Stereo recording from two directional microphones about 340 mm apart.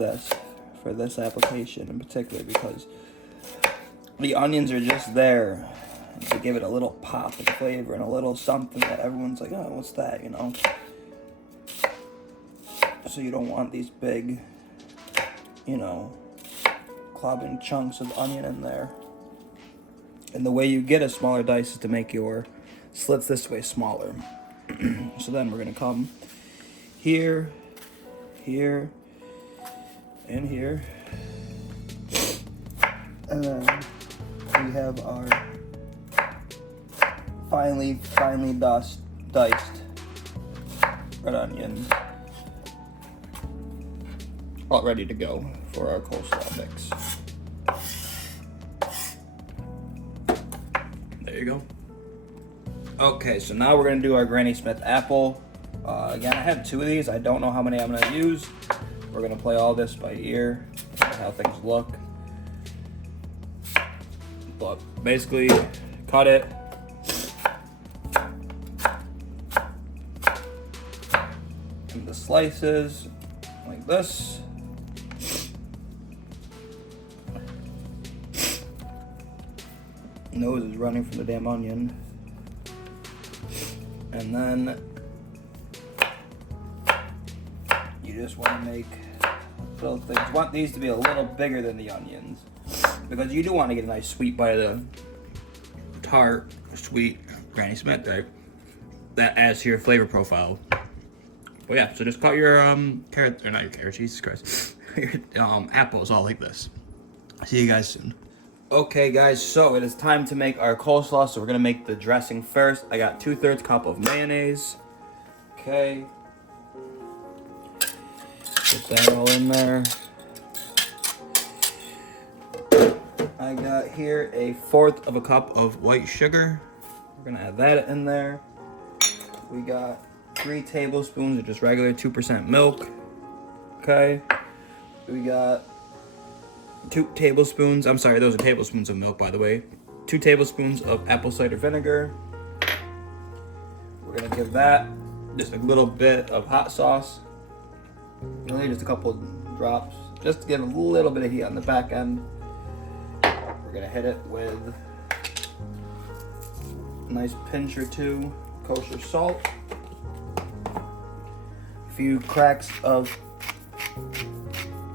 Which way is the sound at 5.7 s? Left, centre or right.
Centre.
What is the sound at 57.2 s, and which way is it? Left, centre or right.
Speech, centre.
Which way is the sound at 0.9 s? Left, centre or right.
Centre.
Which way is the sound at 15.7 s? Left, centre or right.
Centre.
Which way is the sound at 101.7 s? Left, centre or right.
Right.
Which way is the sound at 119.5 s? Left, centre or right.
Right.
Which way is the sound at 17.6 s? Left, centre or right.
Centre.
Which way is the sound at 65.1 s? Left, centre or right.
Right.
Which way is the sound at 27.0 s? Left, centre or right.
Right.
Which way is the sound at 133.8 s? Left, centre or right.
Right.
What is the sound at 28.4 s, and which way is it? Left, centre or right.
Speech, right.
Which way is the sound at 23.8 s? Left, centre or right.
Right.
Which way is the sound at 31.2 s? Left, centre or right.
Centre.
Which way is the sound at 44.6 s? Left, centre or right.
Right.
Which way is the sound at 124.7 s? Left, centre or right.
Right.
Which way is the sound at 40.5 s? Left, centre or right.
Centre.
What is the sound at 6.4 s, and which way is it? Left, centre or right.
Speech, right.